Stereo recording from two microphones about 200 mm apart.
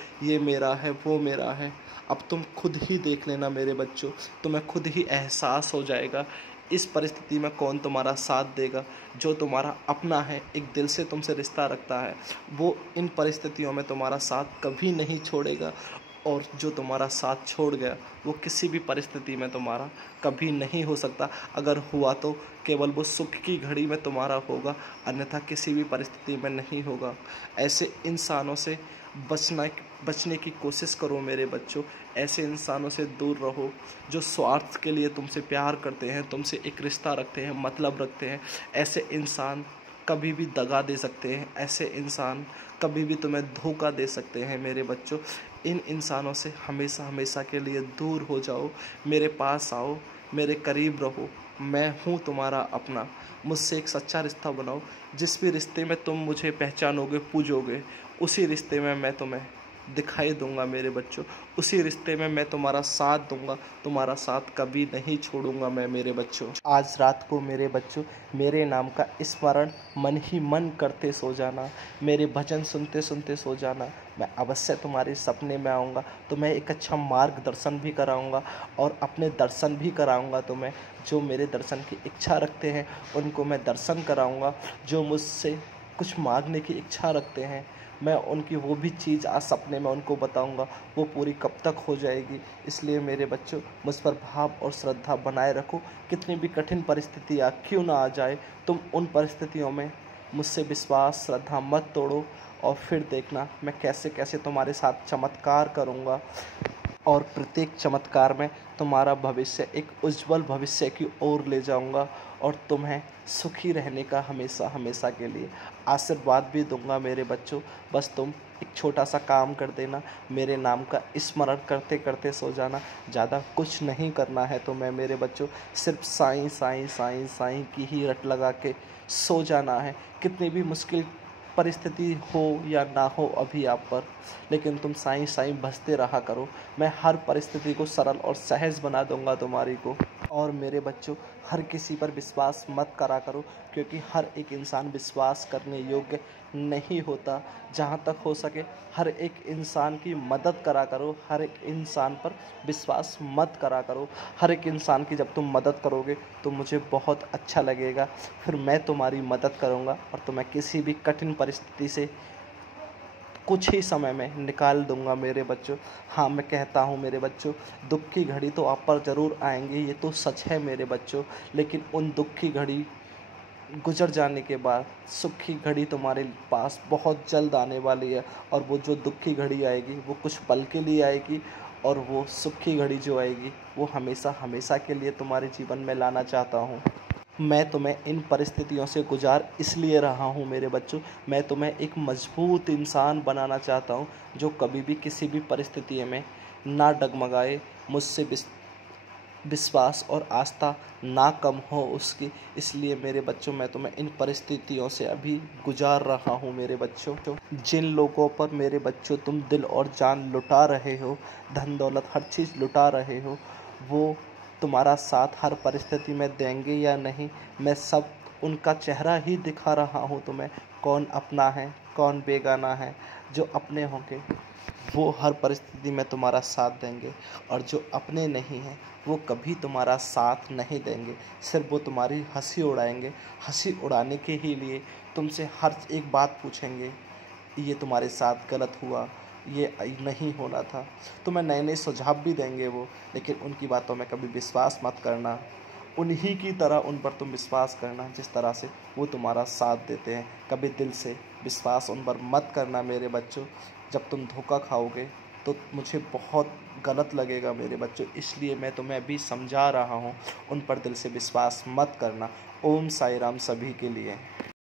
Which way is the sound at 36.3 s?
Centre (ahead or behind).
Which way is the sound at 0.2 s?
15° right (ahead or behind).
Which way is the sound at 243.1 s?
15° right (ahead or behind).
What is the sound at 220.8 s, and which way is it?
A man's voice, 15° right (ahead or behind).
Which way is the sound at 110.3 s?
10° right (ahead or behind).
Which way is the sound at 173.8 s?
10° right (ahead or behind).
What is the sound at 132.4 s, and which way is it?
A man's voice, 10° right (ahead or behind).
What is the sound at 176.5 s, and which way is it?
A man's voice, 10° right (ahead or behind).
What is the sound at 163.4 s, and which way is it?
A man's voice, 10° right (ahead or behind).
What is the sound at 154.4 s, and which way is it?
A man's voice, 10° right (ahead or behind).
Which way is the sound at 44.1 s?
15° right (ahead or behind).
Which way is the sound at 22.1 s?
15° right (ahead or behind).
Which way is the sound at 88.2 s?
10° right (ahead or behind).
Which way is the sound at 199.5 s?
10° right (ahead or behind).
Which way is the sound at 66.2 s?
15° right (ahead or behind).